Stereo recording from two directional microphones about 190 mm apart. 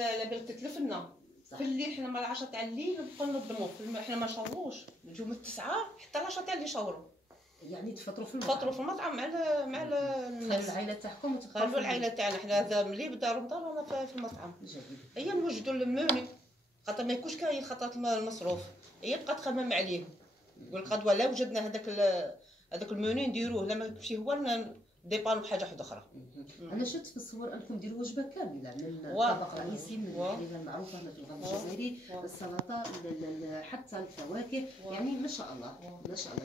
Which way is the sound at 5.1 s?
5° left (ahead or behind).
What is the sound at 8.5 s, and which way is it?
Speech, centre (ahead or behind).